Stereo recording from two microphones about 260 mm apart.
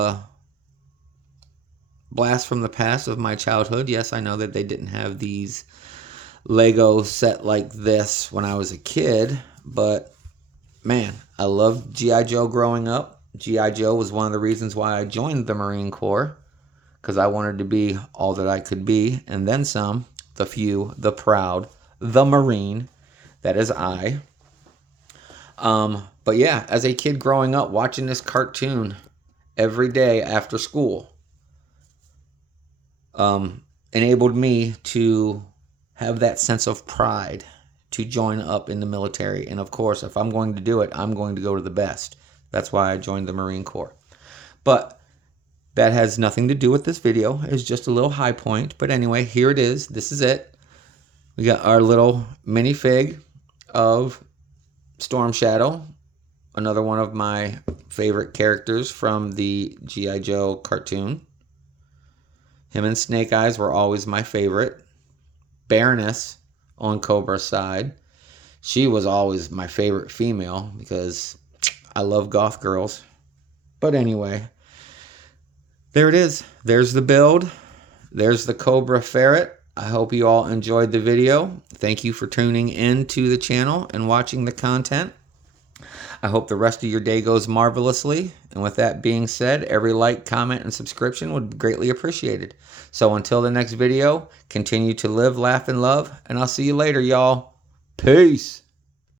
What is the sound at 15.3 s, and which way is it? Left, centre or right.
Speech, centre.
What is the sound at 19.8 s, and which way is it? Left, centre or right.
Speech, centre.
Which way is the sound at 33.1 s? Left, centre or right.
Right.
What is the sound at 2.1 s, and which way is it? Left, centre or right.
Speech, right.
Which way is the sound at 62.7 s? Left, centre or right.
Centre.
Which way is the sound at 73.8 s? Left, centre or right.
Centre.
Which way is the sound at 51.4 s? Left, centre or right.
Right.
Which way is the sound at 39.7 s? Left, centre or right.
Centre.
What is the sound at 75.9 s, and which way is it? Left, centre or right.
Speech, right.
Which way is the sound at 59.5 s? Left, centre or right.
Centre.